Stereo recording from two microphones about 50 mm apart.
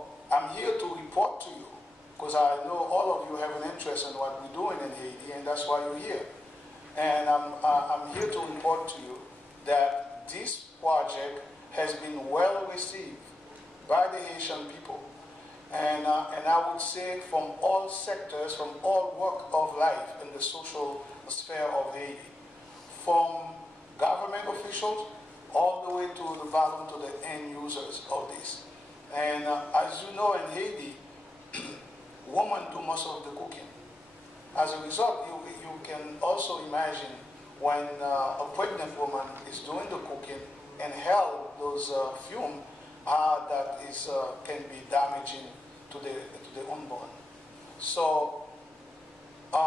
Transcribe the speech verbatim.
I'm here to report to you because I know all of you have an interest in what we're doing in Haiti, and that's why you're here. And I'm, uh, I'm here to report to you that this project has been well received by the Haitian people. And, uh, and I would say from all sectors, from all walk of life in the social sphere of Haiti, from government officials all the way to the bottom to the end users of this. And uh, as you know, in Haiti, women do most of the cooking. As a result, you, you can also imagine when uh, a pregnant woman is doing the cooking, inhale those uh, fumes uh, that is, uh, can be damaging to the, to the unborn. So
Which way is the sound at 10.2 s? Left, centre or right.
Left.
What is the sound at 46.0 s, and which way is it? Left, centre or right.
A man's voice, centre.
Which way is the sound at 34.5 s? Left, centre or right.
Left.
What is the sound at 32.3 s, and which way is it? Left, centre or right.
Speech, left.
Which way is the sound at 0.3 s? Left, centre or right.
Left.